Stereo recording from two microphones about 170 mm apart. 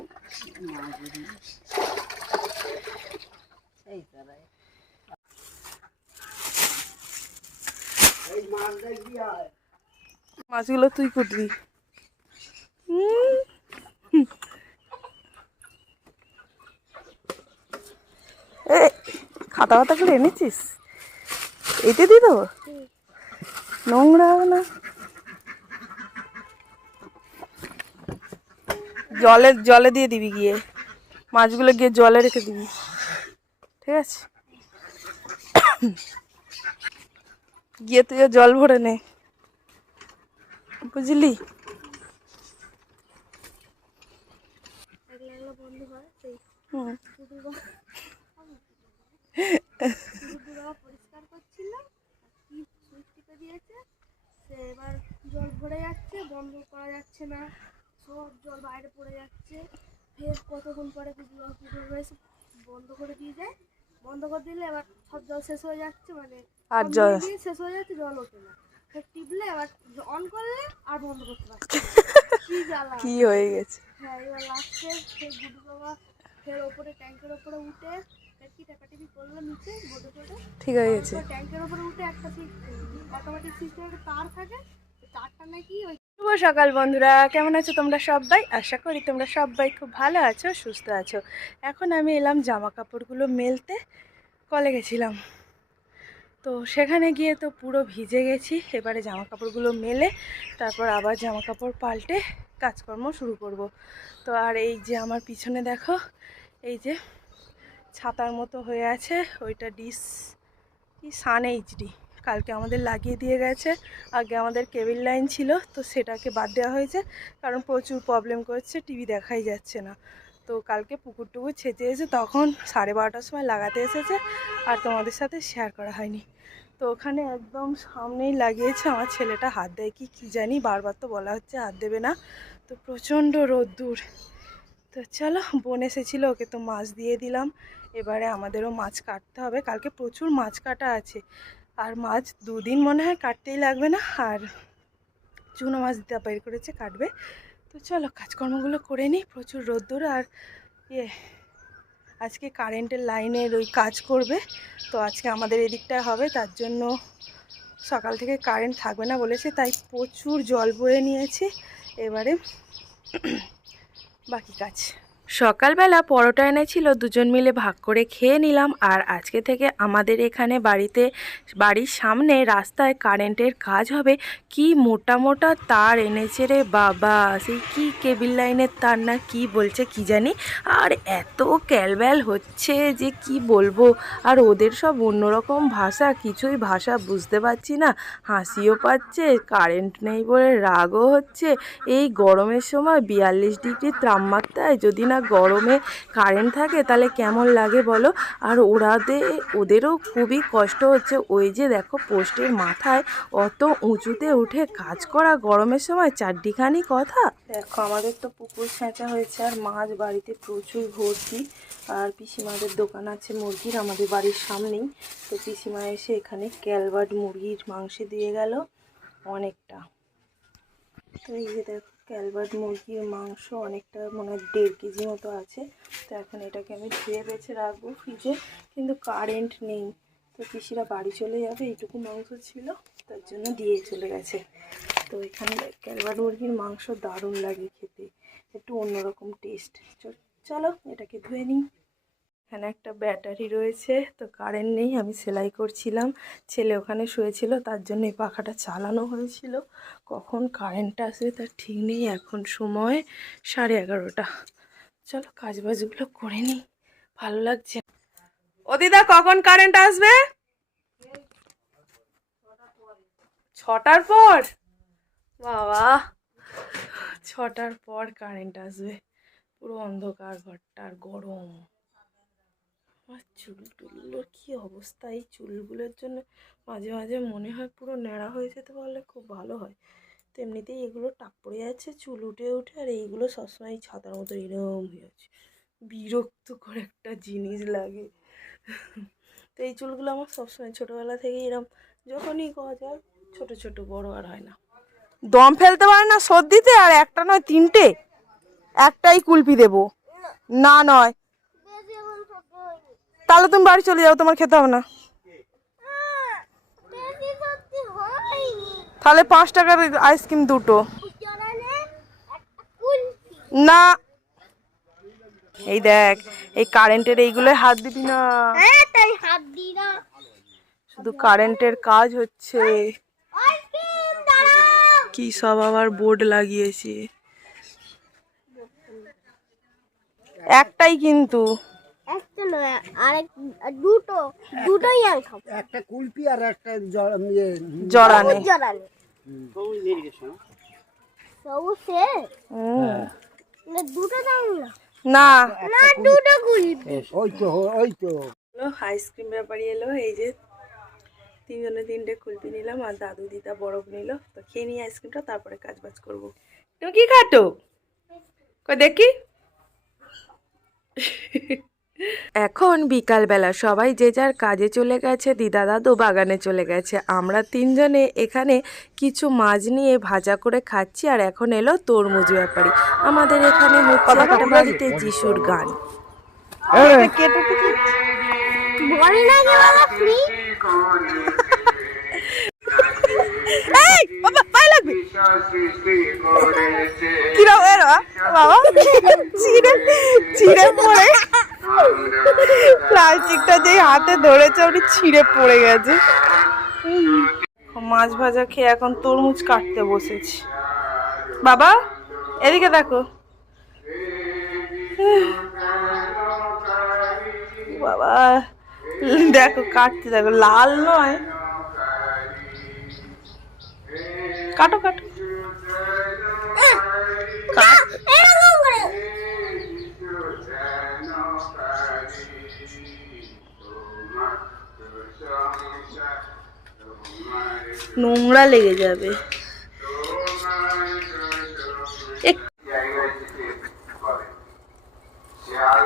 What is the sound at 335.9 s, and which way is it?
Speech, 40° left (ahead or behind).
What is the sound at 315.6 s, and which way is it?
A woman's voice, 10° right (ahead or behind).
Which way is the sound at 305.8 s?
25° right (ahead or behind).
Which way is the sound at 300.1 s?
25° right (ahead or behind).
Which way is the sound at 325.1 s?
5° right (ahead or behind).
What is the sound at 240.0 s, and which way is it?
A woman's voice, 25° right (ahead or behind).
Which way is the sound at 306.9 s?
25° right (ahead or behind).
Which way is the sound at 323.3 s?
35° left (ahead or behind).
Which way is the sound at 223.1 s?
10° right (ahead or behind).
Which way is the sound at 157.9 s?
5° right (ahead or behind).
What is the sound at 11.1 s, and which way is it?
Speech, 20° left (ahead or behind).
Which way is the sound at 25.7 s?
5° left (ahead or behind).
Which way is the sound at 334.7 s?
15° left (ahead or behind).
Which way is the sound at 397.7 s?
5° left (ahead or behind).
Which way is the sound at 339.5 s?
10° right (ahead or behind).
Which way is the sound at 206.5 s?
Centre (ahead or behind).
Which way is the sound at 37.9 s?
10° right (ahead or behind).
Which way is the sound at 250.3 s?
20° right (ahead or behind).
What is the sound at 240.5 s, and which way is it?
Speech, 5° right (ahead or behind).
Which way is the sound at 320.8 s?
20° right (ahead or behind).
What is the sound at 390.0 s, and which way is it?
Whimper, 25° right (ahead or behind).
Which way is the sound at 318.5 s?
50° left (ahead or behind).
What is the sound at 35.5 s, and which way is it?
Cough, 20° right (ahead or behind).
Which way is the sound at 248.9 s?
20° left (ahead or behind).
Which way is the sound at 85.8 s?
5° right (ahead or behind).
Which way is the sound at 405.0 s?
Centre (ahead or behind).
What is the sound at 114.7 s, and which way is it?
Speech, centre (ahead or behind).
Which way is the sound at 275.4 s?
5° left (ahead or behind).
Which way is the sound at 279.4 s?
5° left (ahead or behind).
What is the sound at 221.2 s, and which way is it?
Speech, 10° right (ahead or behind).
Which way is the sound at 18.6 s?
15° right (ahead or behind).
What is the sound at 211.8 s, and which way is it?
Speech, 5° right (ahead or behind).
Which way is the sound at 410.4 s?
10° left (ahead or behind).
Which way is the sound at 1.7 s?
25° left (ahead or behind).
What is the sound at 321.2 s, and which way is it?
A child's voice, 20° right (ahead or behind).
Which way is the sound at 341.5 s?
10° right (ahead or behind).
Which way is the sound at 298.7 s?
20° right (ahead or behind).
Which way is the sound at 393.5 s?
10° right (ahead or behind).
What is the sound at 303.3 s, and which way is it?
A woman's voice, 20° right (ahead or behind).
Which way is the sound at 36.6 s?
45° left (ahead or behind).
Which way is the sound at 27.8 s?
45° right (ahead or behind).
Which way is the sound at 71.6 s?
5° right (ahead or behind).